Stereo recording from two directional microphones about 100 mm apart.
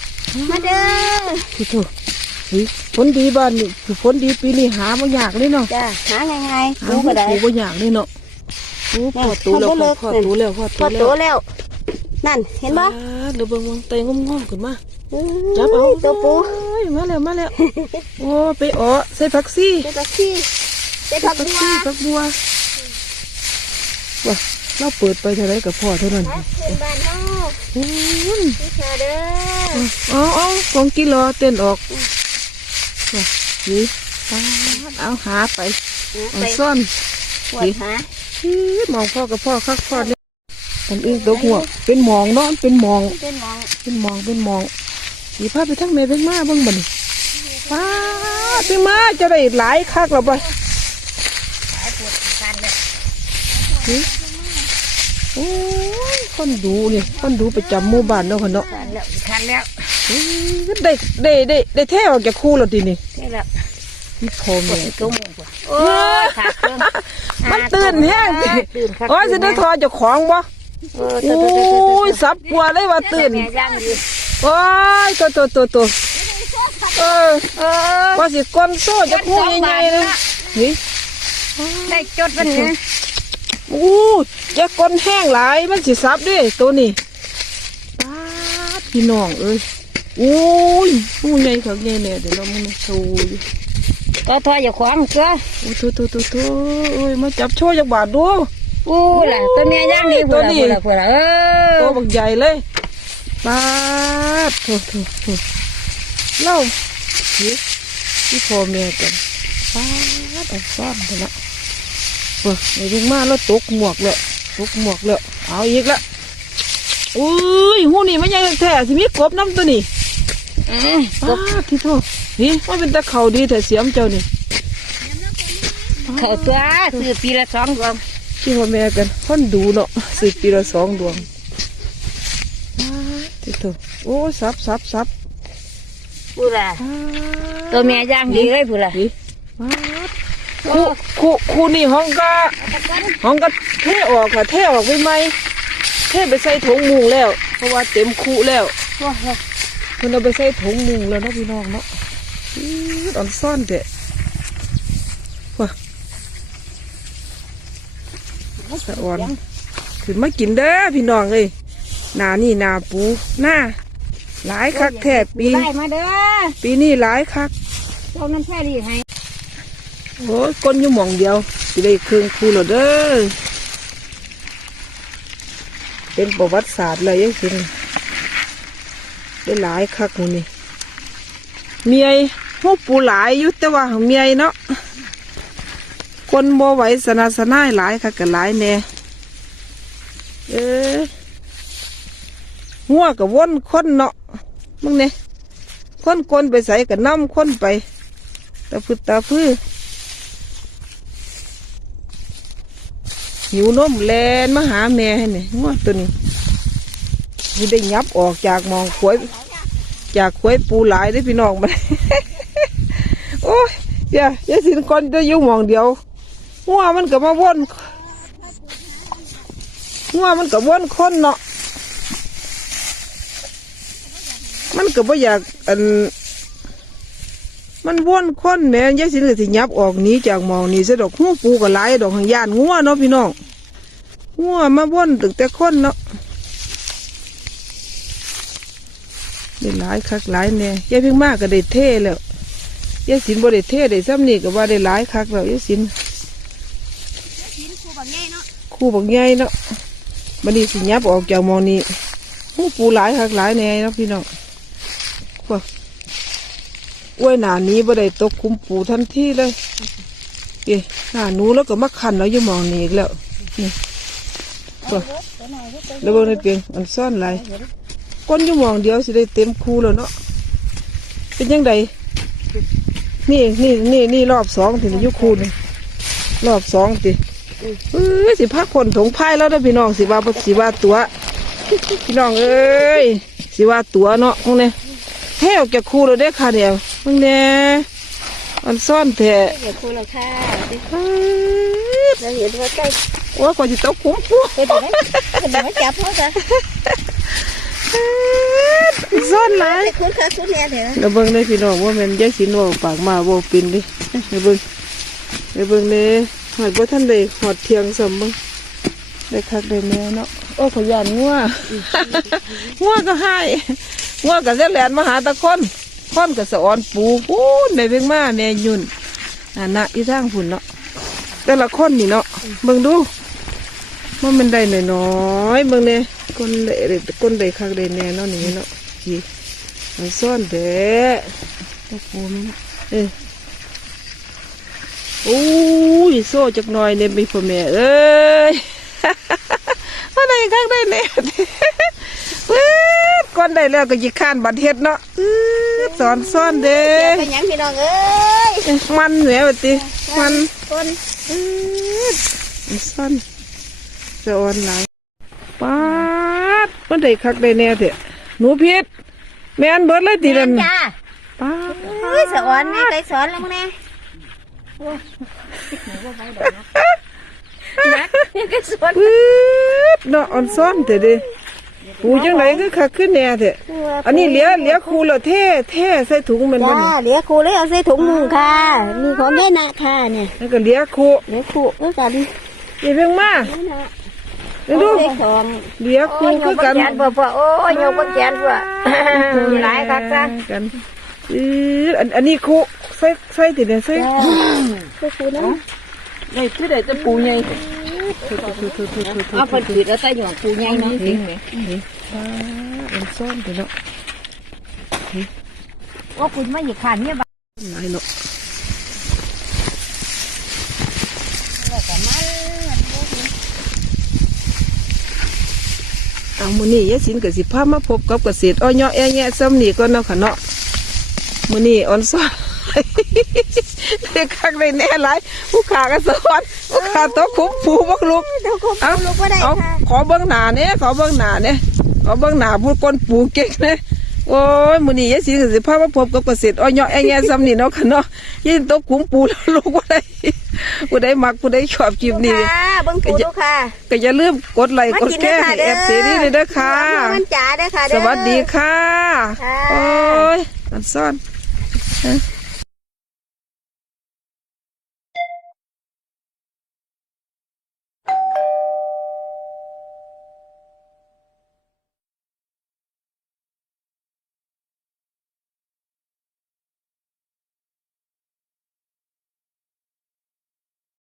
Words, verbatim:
มาเด้อพี่ถูกฝนดีบ้านนี่ฝนดีปีนี้หาไม่ยากเลยเนาะจ้าหาง่ายๆดูก็ได้ไม่ยากเลยเนาะพอตูแล้วพอตูแล้วพอตูแล้วนั่นเห็นปะเดี๋ยวเบิ่งมองเตยงงงๆขึ้นมาจับเอาตัวปูมาแล้วมาแล้วโอ้ไปอ๋อใส่ผักซี่ใส่ผักซี่ใส่ผักบัวผักบัวว้าเราเปิดไปเท่าไรกับพ่อเท่านั้นเป็นบ้านเฮาอืมมาเด้ออ๋ออ๋อกองกิโลเต้นออกว้านี่เอาหาไปเอาซ่อนนี่มองพ่อกับพ่อคักพ่อเนี่ยอันอื่นตัวหัวเป็นหมองเนาะเป็นหมองเป็นหมองเป็นหมองเป็นหมองสีผ้าไปทั้งเมย์ทั้งมาบ้างบ่นี่ป้าเป็นมาจะได้หลายคักหรอบ่โอ้ยคนดูนี่คนดูประจำหมู่บ้านเนาะคนเนาะทันแล้วได้ได้ได้ได้แท้ออกจากคู่เราดีนี่ใช่แล้วพี่พอแม่ตัวมึงกว่าโอ้ยขาดมันตื่นแห้งโอ้ยจะได้ทอจากของบ่โอ้ยสับปัวเลยว่าตื่นโอ้ยตัวตัวตัวตัวเออว่าสิก้นโซ่จะคู่ยังไงเลยนี่ได้จดวันนี้โอ้จะก้นแห้งหลายมันสิซับด้วยตัวนี้ป้าพี่น้องเอ้ยโอ้ยผู้ใหญ่เขาใหญ่เนี่ยเดี๋ยวเรามันโชว์ก็ทออย่าขวางเจ้าโอ้ตัวตัวตัวตัวโอ้ยมาจับโชว์จากบาดดูโอ้ล่ะตัวนี้ย่างดีตัวนี้เออตัวบักใหญ่เลยป้าถูกถูกถูกเล่าพี่พี่พ่อแม่กันป้าเอาซ่อนกันละเออไอ้เรื่องมาแล้วตกหมวกเลยตกหมวกเลยเอาอีกละอุ้ยหูนี่ไม่ใหญ่แท้สิมีกบน้ำตัวนี้ป้าที่โทษนี่ว่าเป็นตะเข่าดีแต่เสียมเจ้านี่เข่าตัวซื้อปีละสองดวงที่พ่อแม่กันคนดูเนาะซื้อปีละสองดวงที่โทษโอ้ซับซับซับพูดละตัวแม่ย่างดีเลยพูดละคู่คู่คู่นี่ห้องก็ห้องก็เทออกค่ะเทออกไปไหมเทไปใส่ถุงมุงแล้วเพราะว่าเต็มคู่แล้วคุณเอาไปใส่ถุงมุงแล้วนะพี่น้องเนาะตอนซ่อนเด็ดว้าสะอ่อนขึ้นมากินเด้อพี่น้องเลยนานี่นาปูหน้าหลายคักแทบปีปีนี้หลายคักเจ้าน้ำแค่ดีให้โอ้ยก้นอยู่หม่องเดียวสิได้เครื่องคูหรอเด้อเป็นประวัติศาสตร์เลยยังสิได้หลายคักนี่เมียหูปูหลายยุติว่าของเมียเนาะคนโมไหวสนาสนาหลายคักกันหลายแน่เออหัวกับวนคนเนาะมึงเนี่ยคนคนไปใส่กับน้ำคนไปตาพื้นตาพื้นหิวนมแลนมาหาแม่ให้เนี่ยงัวตัวนี้ที่ได้ยับออกจากมองขวยจากขวยปูหลายได้พี่น้องมาโอ้ยอย่าอย่าสินก้อนจะยุ่งมองเดียวงัวมันกับมาวนงัวมันกับวนคนเนาะมันกับว่าอยากอันมันวนคนแม่ยายสินก็สิยับออกนี้จากมองนี้ซะดอกหูปูกับหลายดอกหางย่านงัวเนาะพี่น้องงัวมาวนตึกแต่คนเนาะ ได้หลายคักหลายแน่ยายเพิ่งมากก็ได้เท่แล้วยายสินบ่ได้เท่ได้ซ้ำนี่ก็ว่าได้หลายคักแล้วยายสินคู่บักใหญ่เนาะคู่บักใหญ่เนาะบัดนี้สิยับออกจากมองนี้หูปูหลายคักหลายแน่เนาะพี่น้องว้าอ้วยหนานี้บ่ได้ตกคุ้มปูทันทีเลยเอ๊ะหน้าหนูแล้วก็มาขันแล้วอยู่มองนี้อีกแล้วนี่ว้าแล้วเบิ่งในเปียงอันซ่อนหลายก้นอยู่มองเดียวสิได้เต็มคูแล้วเนาะเป็นยังไงนี่นี่นี่นี่รอบสองถึงยุคูนี่รอบสองสิเออสิพักคนถงพายแล้วนะพี่น้องสิว่าสิว่าตัวพี่น้องเอ้ยสิว่าตัวเนาะตรงนี้แท้ออกจากคูเราได้ค่ะเดียวตรงนี้มันซ่อนแท้จากคูเราค่ะเราเห็นว่าใกล้โอ้ยกว่าจะตกคุ้มปูเป็นไหมเป็นไหมจับเขาจ้ะซ่อนไรคุ้นค่ะคุ้นแน่เถอะเราเบิ่งได้พี่น้องว่ามันแยกสินว่าปากมาว่าปินดิเราเบิ่งเราเบิ่งเลยหอดว่าท่านใดหอดเทียงสมบังได้คักได้แน่เนาะโอ้ขยันงัวงัวก็ให้งัวกับเจ้าแหลนมาหาตะคนคนกับสะออนปูปูในเพียงมาแน่ยุ่นอันน่ะอีทางฝุ่นเนาะแต่ละคนนี่เนาะเบิ่งดูว่ามันได้หน่อยน้อยเบิ่งเนี่ยคนเละคนใดคักได้แน่เนาะนี่เนาะจีมันซ่อนเถอะโอ้โหมันเออโอ้ยโซ่จักหน่อยเนี่ยมีพ่อแม่เอ้ยว่าไหนคักได้แน่ก้อนได้แล้วก็ยิข้านบัดเฮ็ดเนาะสอนซ่อนเด้อเป็นยังพี่น้องเอ้ยมันเหนียวติมันก้นซ่อนจะอ่อนไหนป้าดก้อนได้คักได้แน่เถอะหนูพิษแม่นเบิดเลยตีนั่นป้าเฮ้ยสอนนี่ใครสอนแล้วมึงแน่นักยังก็สอนเนาะอ่อนซ่อนเถอะดิปูจังไหนก็คักขึ้นแน่เถอะอันนี้เหลียเหลียคูเราเท่เท่ใส่ถุงมันมันเหลียคูเลยเอาใส่ถุงมือค่ะมีของแม่นาค่ะเนี่ยแล้วก็เหลียคูเหลียคูก็กันอย่าเพิ่งมาดูเหลียคูก็กันพ่อพ่อโอ้ยโยกแกนพ่อหลายคักกันกันอืออันอันนี้คูใส่ใส่ติเนี่ยใส่ใส่คูนะไงคือได้จะปูใหญ่เอาไปถือแล้วใส่หยอดปูใหญ่เนาะนี่นี่อันซ่อนเถอะเนาะว่าคุณไม่หยิบขันเนี่ยบ้าไหนเนาะเอามื้อนี้ยายสินกับสิพามาพบกับเกษตรอ้อยเนาะแอะแยะซ้ำนี่ก็เนาะค่ะเนาะมื้อนี้อ่อนซ่อนเด็กคักได้แน่หลายผู้ขาก็สอนผู้ขาต้องคุ้มผูบักลุกเอาเอาขอเบิ้งหน้าเนี่ยขอเบิ้งหน้าเนี่ยขอเบิ้งหน้าผู้คนปูเก่งเนี่ยโอ้ยมื้อนี้ยายสินกับสิพามาพบกับเกษตรอ้อยเนาะแอะแยะซ้ำนี่เนาะค่ะเนาะยายต้องคุ้มปูแล้วลูกผู้ใดผู้ใดมักผู้ใดชอบคลิปนี้เบิ้งปูดูค่ะก็อย่าลืมกดไลค์กดแชร์ให้แอปเสรีเลยเด้อค่ะสวัสดีค่ะโอ้ยอันซ่อน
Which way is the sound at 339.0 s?
Centre (ahead or behind).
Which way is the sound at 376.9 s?
30° right (ahead or behind).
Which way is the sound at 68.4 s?
30° right (ahead or behind).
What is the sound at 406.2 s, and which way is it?
Speech, 80° right.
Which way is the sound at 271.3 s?
5° left (ahead or behind).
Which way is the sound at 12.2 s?
60° left (ahead or behind).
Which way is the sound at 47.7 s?
5° right (ahead or behind).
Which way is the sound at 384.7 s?
Centre (ahead or behind).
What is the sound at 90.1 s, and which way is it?
Speech, 5° left (ahead or behind).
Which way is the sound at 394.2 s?
40° right (ahead or behind).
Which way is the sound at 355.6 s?
5° left (ahead or behind).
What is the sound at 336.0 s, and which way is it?
Speech, 5° left (ahead or behind).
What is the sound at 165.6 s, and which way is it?
Speech, 30° right (ahead or behind).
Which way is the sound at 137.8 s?
90° right.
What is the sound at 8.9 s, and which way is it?
Speech, 5° right (ahead or behind).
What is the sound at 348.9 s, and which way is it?
Speech, 5° left (ahead or behind).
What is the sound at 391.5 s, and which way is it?
Speech, 10° right (ahead or behind).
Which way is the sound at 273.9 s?
20° left (ahead or behind).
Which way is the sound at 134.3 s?
10° right (ahead or behind).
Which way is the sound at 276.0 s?
5° left (ahead or behind).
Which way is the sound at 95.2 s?
90° right.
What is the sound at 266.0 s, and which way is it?
Speech, 15° left (ahead or behind).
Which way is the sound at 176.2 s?
Centre (ahead or behind).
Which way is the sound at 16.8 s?
5° right (ahead or behind).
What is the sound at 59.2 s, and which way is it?
Speech, 25° right (ahead or behind).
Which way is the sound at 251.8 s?
20° right (ahead or behind).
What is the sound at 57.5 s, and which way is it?
Speech, 15° left (ahead or behind).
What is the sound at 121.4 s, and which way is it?
Speech, centre (ahead or behind).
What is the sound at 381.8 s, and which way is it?
Speech, 50° left (ahead or behind).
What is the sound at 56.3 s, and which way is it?
Speech, centre (ahead or behind).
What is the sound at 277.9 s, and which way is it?
Speech, 5° left (ahead or behind).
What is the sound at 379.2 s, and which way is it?
Speech, 50° left (ahead or behind).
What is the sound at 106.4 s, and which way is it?
Speech, 5° right (ahead or behind).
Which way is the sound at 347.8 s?
35° right (ahead or behind).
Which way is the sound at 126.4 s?
85° right.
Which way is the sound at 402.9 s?
30° right (ahead or behind).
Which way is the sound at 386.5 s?
Centre (ahead or behind).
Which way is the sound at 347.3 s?
60° right (ahead or behind).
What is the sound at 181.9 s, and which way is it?
Speech, 5° left (ahead or behind).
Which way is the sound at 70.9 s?
15° right (ahead or behind).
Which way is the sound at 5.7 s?
25° left (ahead or behind).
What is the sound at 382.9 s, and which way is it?
Speech, centre (ahead or behind).